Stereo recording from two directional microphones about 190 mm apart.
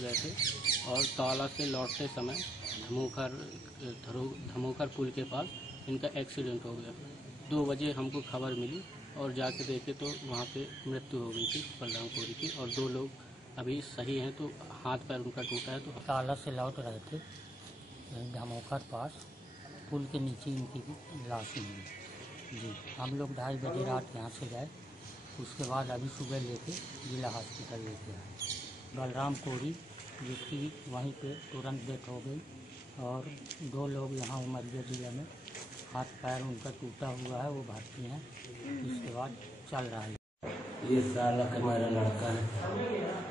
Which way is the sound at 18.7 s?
Centre (ahead or behind).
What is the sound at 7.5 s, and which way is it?
Speech, centre (ahead or behind).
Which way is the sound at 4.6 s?
Centre (ahead or behind).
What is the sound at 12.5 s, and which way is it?
Speech, centre (ahead or behind).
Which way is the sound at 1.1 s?
Centre (ahead or behind).